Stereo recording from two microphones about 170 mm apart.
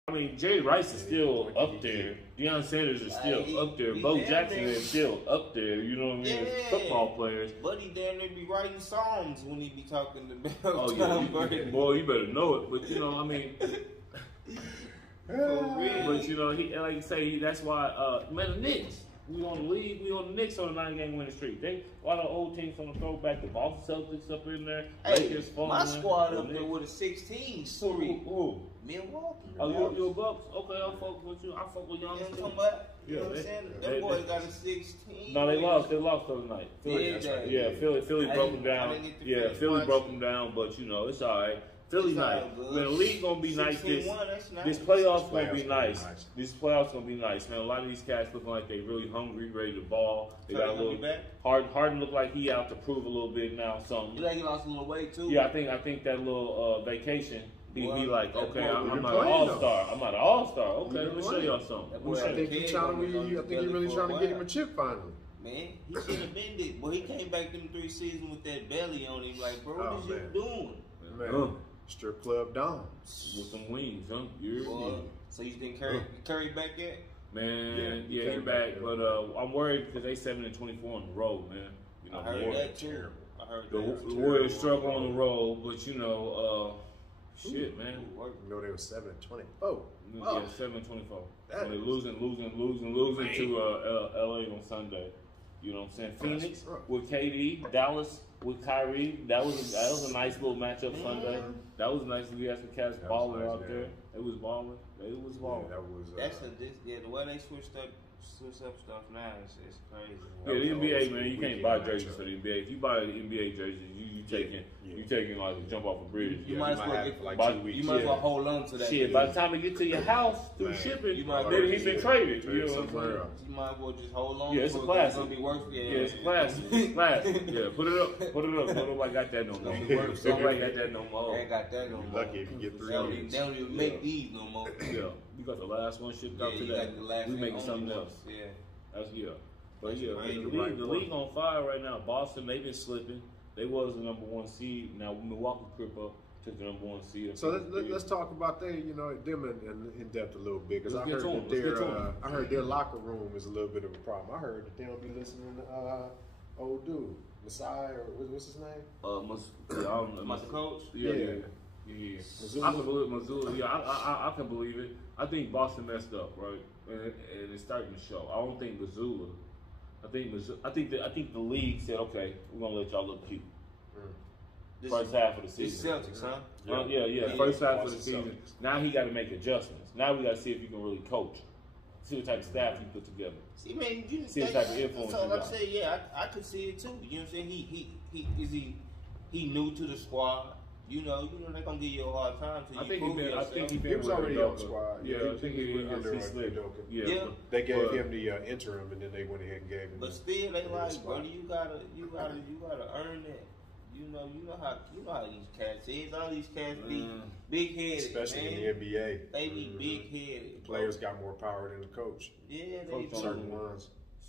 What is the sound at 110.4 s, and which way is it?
A man's voice, 15° left (ahead or behind).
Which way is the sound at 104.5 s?
15° left (ahead or behind).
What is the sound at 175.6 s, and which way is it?
A man's voice, 20° right (ahead or behind).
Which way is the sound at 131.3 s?
25° right (ahead or behind).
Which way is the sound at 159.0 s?
15° left (ahead or behind).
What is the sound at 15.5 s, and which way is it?
A man's voice, 25° right (ahead or behind).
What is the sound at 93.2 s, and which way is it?
Speech, 5° right (ahead or behind).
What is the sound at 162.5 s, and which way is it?
A man's voice, 15° left (ahead or behind).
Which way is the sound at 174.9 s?
15° left (ahead or behind).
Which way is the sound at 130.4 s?
20° left (ahead or behind).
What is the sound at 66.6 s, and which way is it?
A man's voice, 25° right (ahead or behind).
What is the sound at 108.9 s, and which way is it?
A man's voice, 25° right (ahead or behind).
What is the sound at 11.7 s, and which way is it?
A man's voice, 15° left (ahead or behind).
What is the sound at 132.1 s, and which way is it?
A man's voice, 5° right (ahead or behind).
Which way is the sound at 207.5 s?
20° right (ahead or behind).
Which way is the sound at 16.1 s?
15° left (ahead or behind).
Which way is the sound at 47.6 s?
15° left (ahead or behind).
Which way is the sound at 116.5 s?
20° right (ahead or behind).